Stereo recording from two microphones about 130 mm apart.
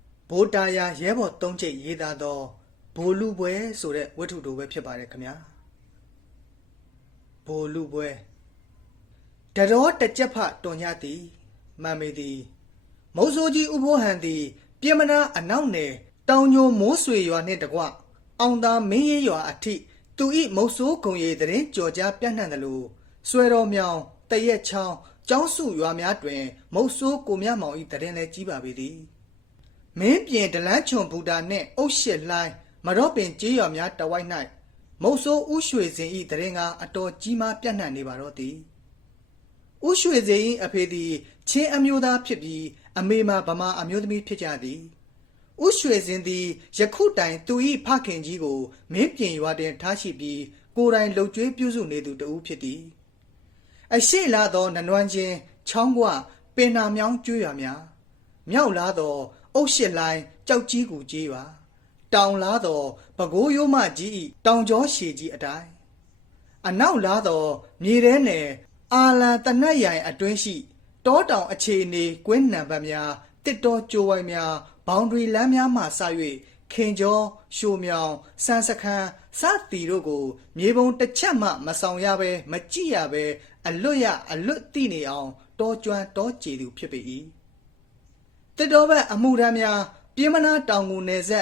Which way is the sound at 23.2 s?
50° right (ahead or behind).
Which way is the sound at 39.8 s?
45° right (ahead or behind).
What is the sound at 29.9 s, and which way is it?
Speech, 45° right (ahead or behind).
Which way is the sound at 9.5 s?
50° right (ahead or behind).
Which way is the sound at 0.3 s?
45° right (ahead or behind).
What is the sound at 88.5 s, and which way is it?
Speech, 50° right (ahead or behind).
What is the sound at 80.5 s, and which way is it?
Speech, 50° right (ahead or behind).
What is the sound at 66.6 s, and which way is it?
Speech, 50° right (ahead or behind).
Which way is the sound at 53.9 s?
50° right (ahead or behind).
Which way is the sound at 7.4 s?
45° right (ahead or behind).